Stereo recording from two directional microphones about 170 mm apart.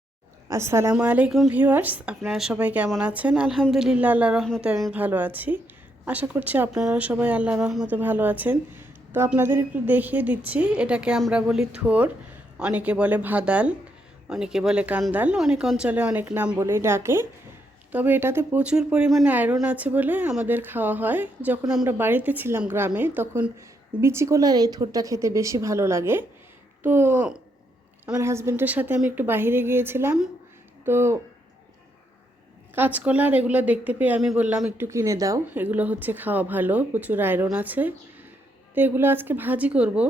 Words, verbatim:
আসসালামু আলাইকুম ভিউয়ার্স, আপনারা সবাই কেমন আছেন? আলহামদুলিল্লাহ, আল্লাহর রহমতে আমি ভালো আছি। আশা করছি আপনারা সবাই আল্লাহর রহমতে ভালো আছেন। তো আপনাদের একটু দেখিয়ে দিচ্ছি, এটাকে আমরা বলি থোর, অনেকে বলে ভাদাল, অনেকে বলে কান্দাল, অনেক অঞ্চলে অনেক নাম বলেই ডাকে। তবে এটাতে প্রচুর পরিমাণে আয়রন আছে বলে আমাদের খাওয়া হয়। যখন আমরা বাড়িতে ছিলাম গ্রামে, তখন বিচিকলার এই থোরটা খেতে বেশি ভালো লাগে। তো আমার হাজব্যান্ডের সাথে আমি একটু বাইরে গিয়েছিলাম, তো কাঁচকলার এগুলো দেখতে পেয়ে আমি বললাম একটু কিনে দাও, এগুলো হচ্ছে খাওয়া ভালো, প্রচুর আয়রন আছে। তো এগুলো আজকে ভাজি করব।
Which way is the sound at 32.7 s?
10° right (ahead or behind).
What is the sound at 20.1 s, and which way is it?
Speech, 10° right (ahead or behind).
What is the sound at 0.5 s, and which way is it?
A woman's voice, 15° right (ahead or behind).